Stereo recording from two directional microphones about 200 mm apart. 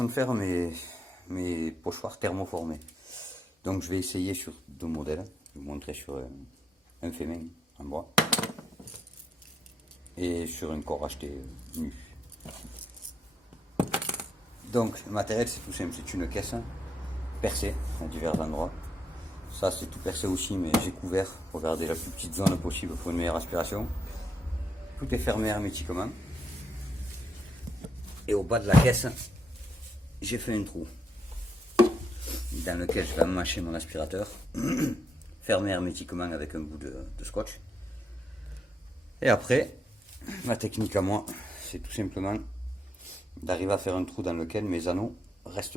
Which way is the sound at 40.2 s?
10° left (ahead or behind).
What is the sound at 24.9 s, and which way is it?
A man's voice, 10° left (ahead or behind).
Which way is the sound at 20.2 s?
10° left (ahead or behind).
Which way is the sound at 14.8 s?
5° left (ahead or behind).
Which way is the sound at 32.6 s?
15° left (ahead or behind).